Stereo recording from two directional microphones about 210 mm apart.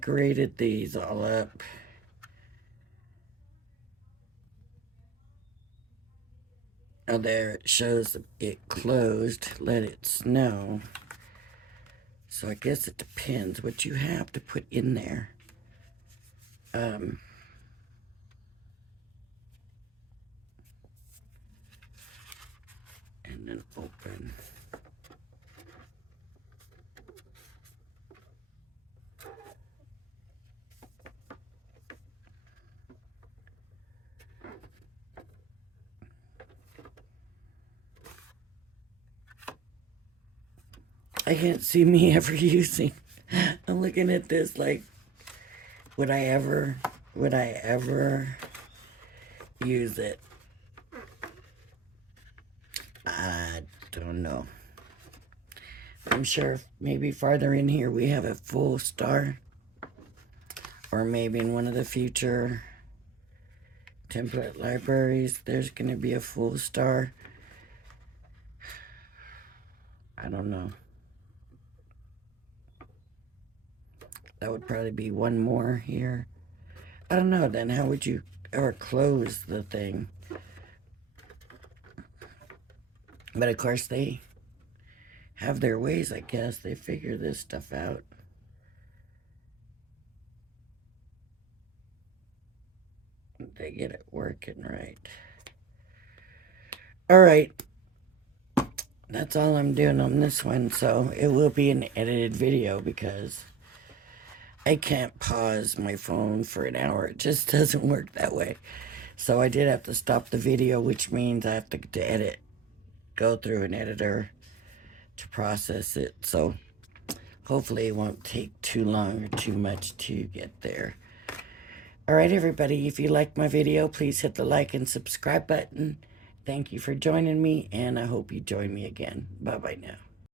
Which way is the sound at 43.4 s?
45° right (ahead or behind).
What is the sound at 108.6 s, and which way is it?
Speech, 45° right (ahead or behind).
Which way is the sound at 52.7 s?
45° right (ahead or behind).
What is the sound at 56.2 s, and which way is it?
Speech, 40° right (ahead or behind).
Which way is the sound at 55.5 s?
45° right (ahead or behind).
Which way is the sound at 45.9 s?
40° right (ahead or behind).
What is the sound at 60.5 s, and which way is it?
Computer keyboard, 45° right (ahead or behind).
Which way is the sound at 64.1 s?
45° right (ahead or behind).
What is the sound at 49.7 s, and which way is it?
Speech, 45° right (ahead or behind).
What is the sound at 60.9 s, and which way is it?
Speech, 45° right (ahead or behind).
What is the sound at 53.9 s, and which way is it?
Speech, 45° right (ahead or behind).